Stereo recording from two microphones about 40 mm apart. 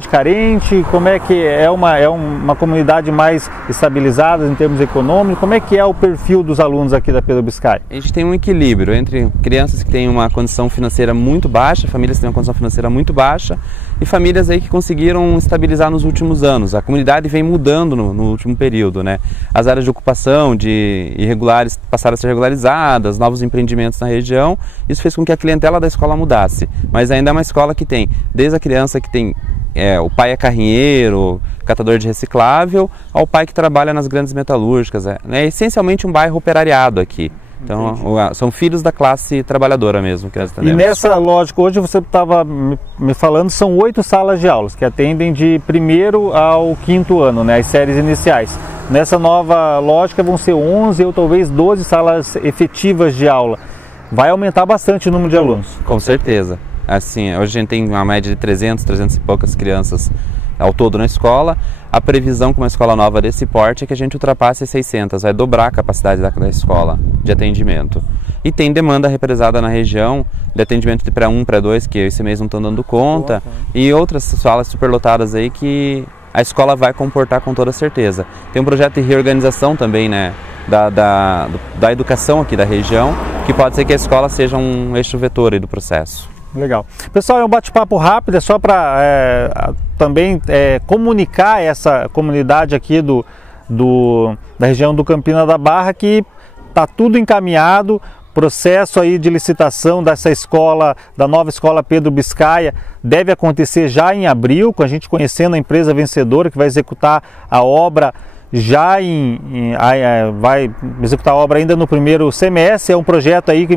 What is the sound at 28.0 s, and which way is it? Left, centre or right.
Speech, right.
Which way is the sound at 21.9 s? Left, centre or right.
Right.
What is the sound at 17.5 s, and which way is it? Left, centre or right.
Speech, right.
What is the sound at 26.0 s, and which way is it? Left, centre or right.
Speech, right.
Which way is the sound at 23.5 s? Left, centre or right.
Right.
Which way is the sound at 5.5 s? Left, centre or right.
Left.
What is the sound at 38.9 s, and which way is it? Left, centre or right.
Speech, right.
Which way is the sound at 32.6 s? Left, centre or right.
Right.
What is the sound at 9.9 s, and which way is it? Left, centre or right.
Speech, right.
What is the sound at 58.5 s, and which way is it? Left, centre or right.
Speech, right.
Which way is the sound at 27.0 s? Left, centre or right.
Right.